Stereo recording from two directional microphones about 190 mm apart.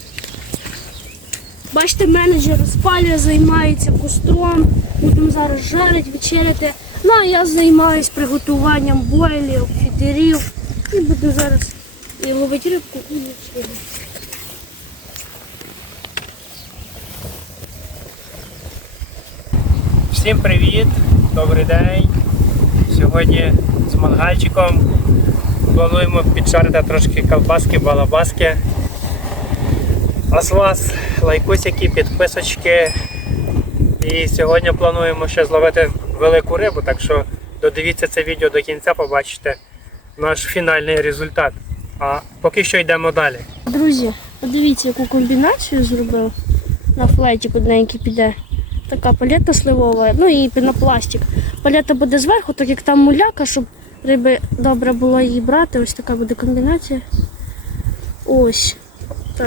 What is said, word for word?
Бачите, менеджер розпалює, займається костром. Будемо зараз жарити, вечеряти. Ну а я займаюся приготуванням бойлів, фідерів. І буду зараз і ловити рибку і вечеряти. Всім привіт! Добрий день! Сьогодні з мангальчиком плануємо піджарити трошки ковбаски, балабаски. А з вас лайкусики, підписочки. І сьогодні плануємо ще зловити велику рибу, так що додивіться це відео до кінця, побачите наш фінальний результат. А поки що йдемо далі. Друзі, подивіться, яку комбінацію зробив. На флетик одненький піде. Така палета сливова, ну і пінопластик. Палета буде зверху, так як там муляка, щоб риби добре було її брати. Ось така буде комбінація. Ось. Так.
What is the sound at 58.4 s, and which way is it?
Speech, 50° left (ahead or behind).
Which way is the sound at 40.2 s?
Centre (ahead or behind).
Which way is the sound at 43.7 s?
20° left (ahead or behind).